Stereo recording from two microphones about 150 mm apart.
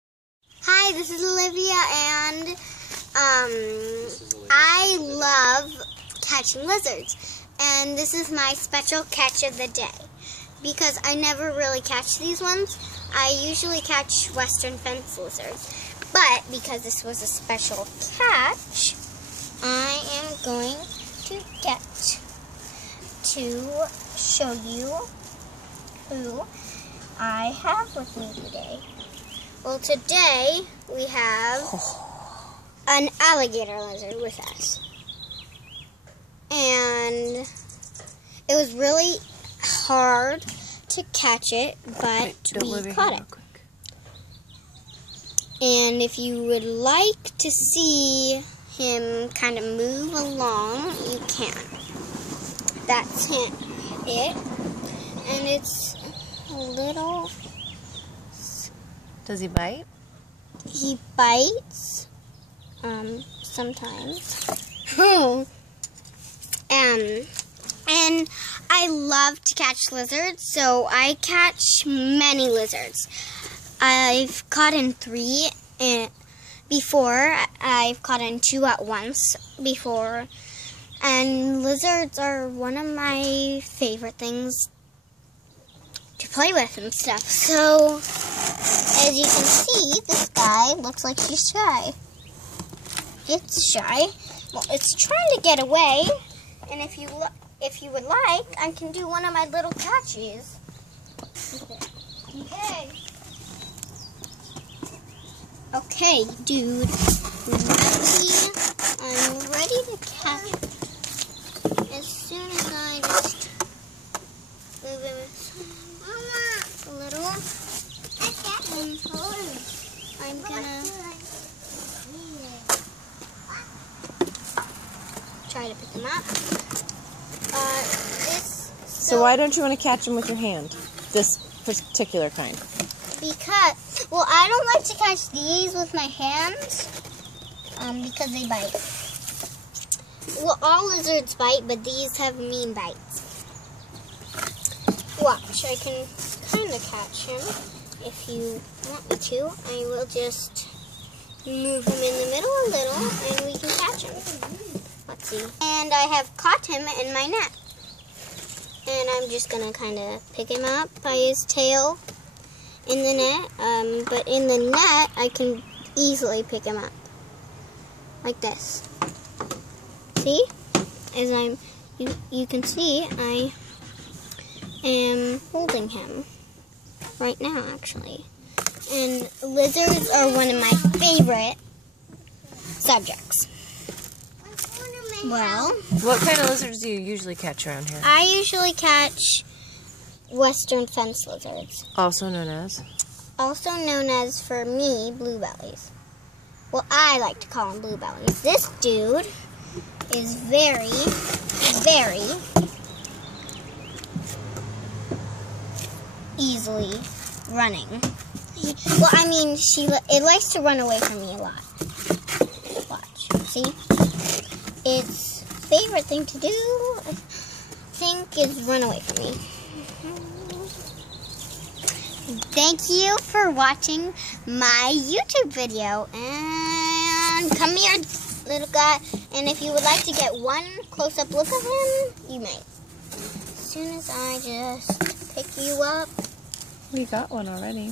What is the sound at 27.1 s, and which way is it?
Speech, 10° right (ahead or behind).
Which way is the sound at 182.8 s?
40° left (ahead or behind).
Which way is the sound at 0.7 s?
15° left (ahead or behind).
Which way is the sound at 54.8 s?
45° left (ahead or behind).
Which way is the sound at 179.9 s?
45° left (ahead or behind).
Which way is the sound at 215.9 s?
35° left (ahead or behind).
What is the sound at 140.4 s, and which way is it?
Speech, 30° left (ahead or behind).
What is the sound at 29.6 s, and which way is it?
A child's voice, 25° left (ahead or behind).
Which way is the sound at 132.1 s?
25° left (ahead or behind).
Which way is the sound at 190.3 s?
40° left (ahead or behind).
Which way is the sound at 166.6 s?
20° left (ahead or behind).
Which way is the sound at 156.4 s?
10° left (ahead or behind).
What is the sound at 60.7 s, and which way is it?
A child's voice, 35° left (ahead or behind).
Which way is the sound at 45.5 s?
35° left (ahead or behind).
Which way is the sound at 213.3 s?
10° right (ahead or behind).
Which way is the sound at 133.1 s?
70° right (ahead or behind).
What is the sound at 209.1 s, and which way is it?
A child's voice, 50° left (ahead or behind).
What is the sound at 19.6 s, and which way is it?
Child singing, 5° left (ahead or behind).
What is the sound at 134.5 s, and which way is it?
A child's voice, centre (ahead or behind).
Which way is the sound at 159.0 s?
20° left (ahead or behind).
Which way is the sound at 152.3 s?
45° left (ahead or behind).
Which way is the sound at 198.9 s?
35° left (ahead or behind).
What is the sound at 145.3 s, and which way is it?
A child's voice, 35° left (ahead or behind).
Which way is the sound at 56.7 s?
35° left (ahead or behind).